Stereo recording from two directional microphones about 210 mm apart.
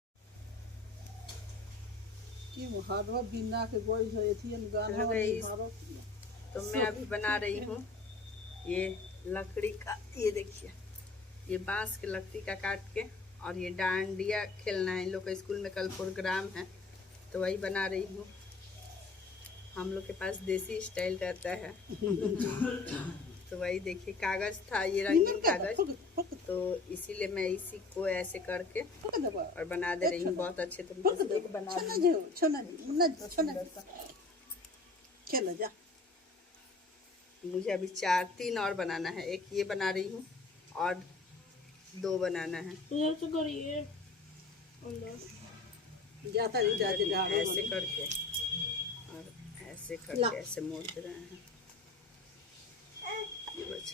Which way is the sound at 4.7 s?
50° right (ahead or behind).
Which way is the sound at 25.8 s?
45° right (ahead or behind).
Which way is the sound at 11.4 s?
5° left (ahead or behind).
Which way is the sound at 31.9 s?
45° right (ahead or behind).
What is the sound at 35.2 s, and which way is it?
A woman's voice, 45° right (ahead or behind).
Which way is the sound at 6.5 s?
5° left (ahead or behind).